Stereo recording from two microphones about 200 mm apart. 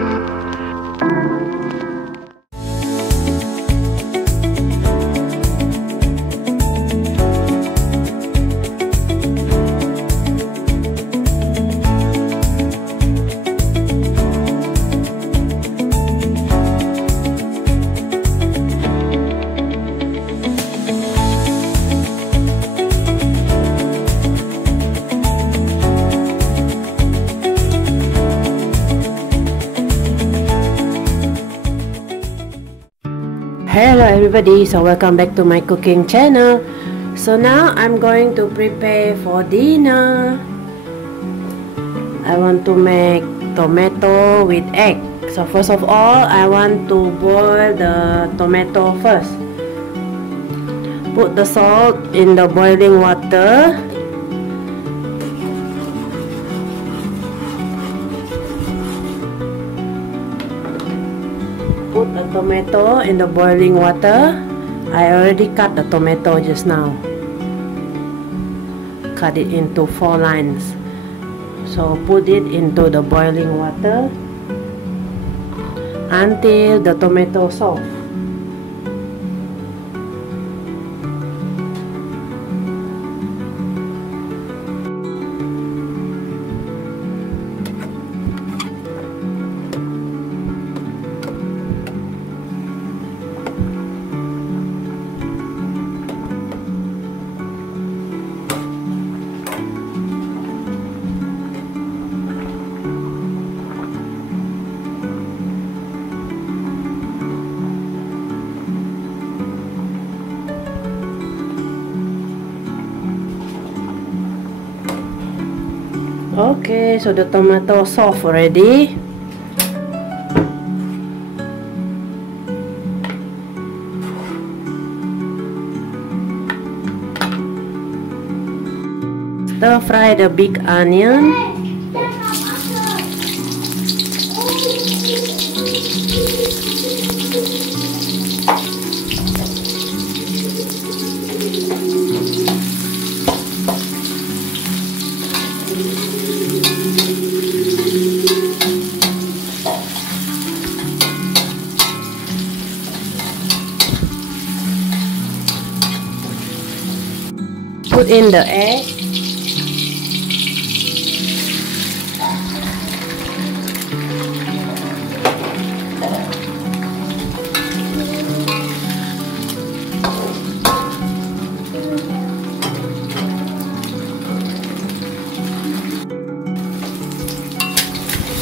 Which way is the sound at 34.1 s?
40° right (ahead or behind).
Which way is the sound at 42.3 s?
45° right (ahead or behind).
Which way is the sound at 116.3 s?
40° right (ahead or behind).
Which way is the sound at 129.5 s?
50° right (ahead or behind).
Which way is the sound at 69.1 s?
60° right (ahead or behind).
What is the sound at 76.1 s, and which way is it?
Speech, 60° right (ahead or behind).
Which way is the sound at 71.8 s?
60° right (ahead or behind).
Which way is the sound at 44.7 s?
50° right (ahead or behind).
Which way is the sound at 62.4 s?
45° right (ahead or behind).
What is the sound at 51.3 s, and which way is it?
Speech, 60° right (ahead or behind).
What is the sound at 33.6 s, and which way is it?
Music, 55° right (ahead or behind).